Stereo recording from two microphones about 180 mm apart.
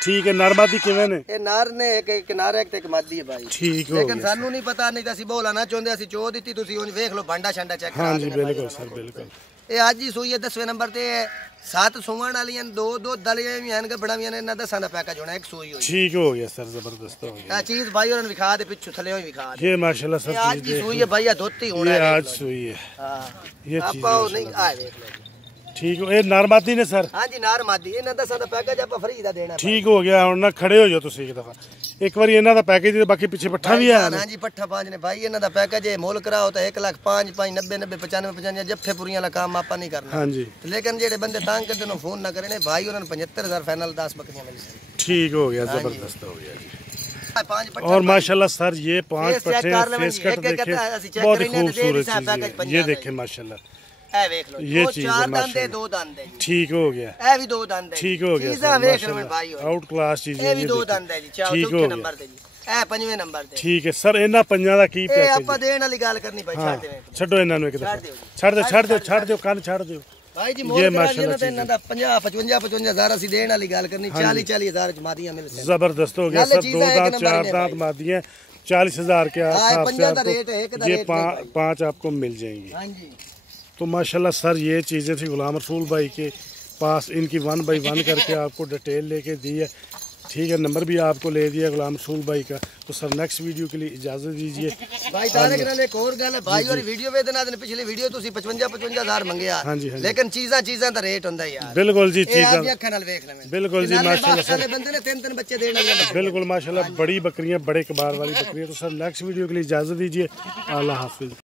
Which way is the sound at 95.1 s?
55° left (ahead or behind).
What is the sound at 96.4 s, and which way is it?
A man's voice, 25° left (ahead or behind).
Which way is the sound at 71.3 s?
55° left (ahead or behind).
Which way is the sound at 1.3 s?
15° right (ahead or behind).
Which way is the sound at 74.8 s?
40° left (ahead or behind).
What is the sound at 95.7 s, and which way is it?
Speech, 65° left (ahead or behind).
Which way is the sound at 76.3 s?
25° left (ahead or behind).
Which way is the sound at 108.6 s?
Centre (ahead or behind).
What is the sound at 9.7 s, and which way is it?
Speech, centre (ahead or behind).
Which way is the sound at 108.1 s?
15° right (ahead or behind).